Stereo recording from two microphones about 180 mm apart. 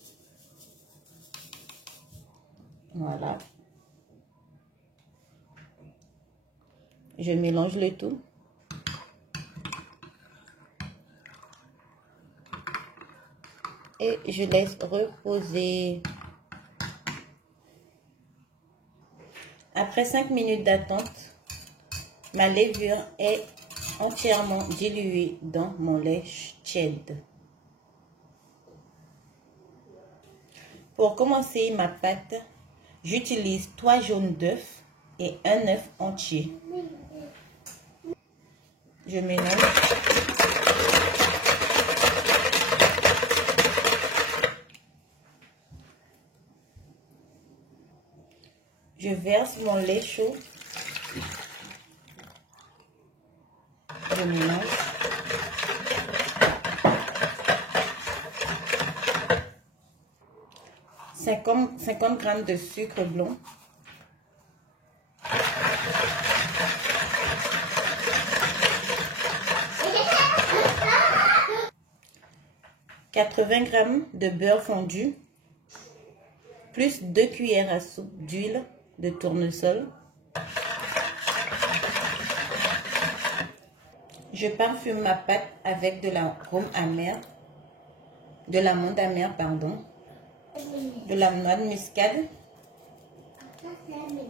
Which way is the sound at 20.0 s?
45° right (ahead or behind).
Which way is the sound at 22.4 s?
45° right (ahead or behind).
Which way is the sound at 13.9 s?
35° right (ahead or behind).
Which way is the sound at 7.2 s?
30° right (ahead or behind).